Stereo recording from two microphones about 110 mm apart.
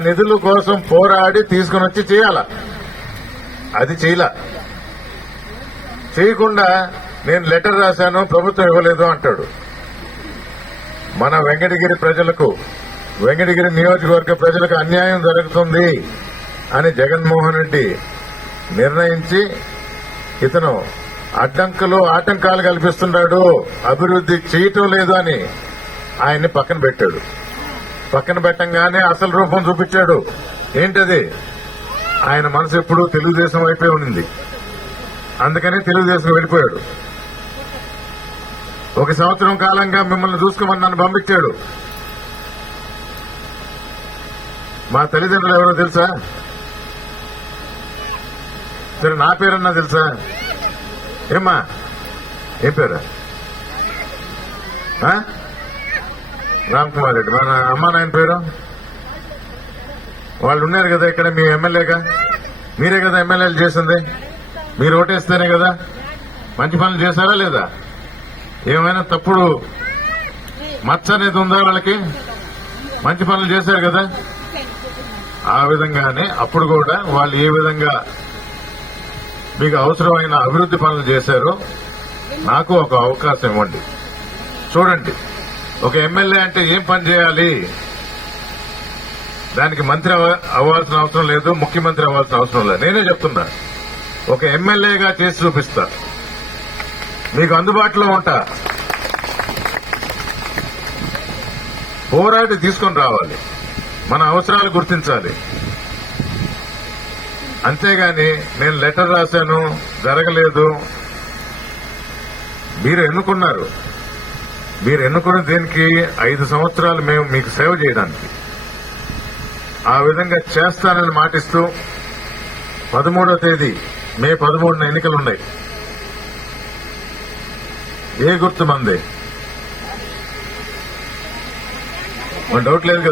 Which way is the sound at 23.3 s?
15° left (ahead or behind).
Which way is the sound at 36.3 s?
5° left (ahead or behind).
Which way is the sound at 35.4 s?
5° left (ahead or behind).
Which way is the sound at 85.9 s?
15° right (ahead or behind).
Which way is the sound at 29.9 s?
15° left (ahead or behind).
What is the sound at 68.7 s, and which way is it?
A man's voice, centre (ahead or behind).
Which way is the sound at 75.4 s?
Centre (ahead or behind).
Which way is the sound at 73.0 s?
5° left (ahead or behind).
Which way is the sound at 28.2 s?
Centre (ahead or behind).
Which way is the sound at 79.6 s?
5° right (ahead or behind).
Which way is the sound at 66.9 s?
15° right (ahead or behind).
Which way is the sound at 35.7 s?
15° left (ahead or behind).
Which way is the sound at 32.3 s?
20° left (ahead or behind).